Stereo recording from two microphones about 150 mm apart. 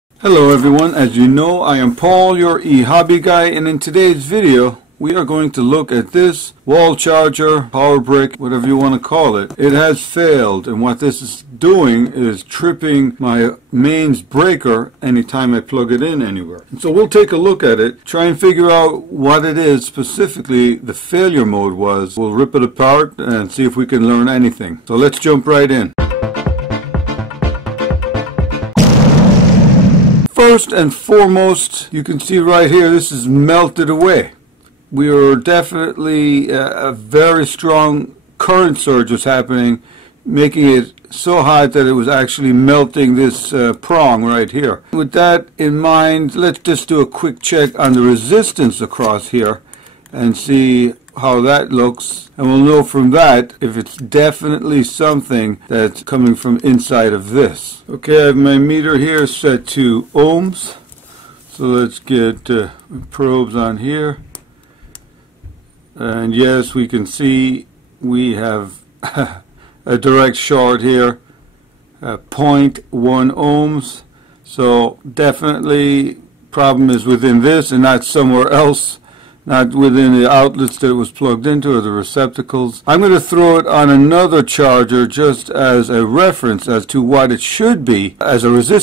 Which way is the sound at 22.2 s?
35° right (ahead or behind).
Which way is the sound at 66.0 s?
35° right (ahead or behind).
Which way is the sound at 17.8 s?
35° right (ahead or behind).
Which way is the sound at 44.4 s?
40° right (ahead or behind).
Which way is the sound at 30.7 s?
30° right (ahead or behind).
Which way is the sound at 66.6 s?
35° right (ahead or behind).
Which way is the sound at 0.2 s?
40° right (ahead or behind).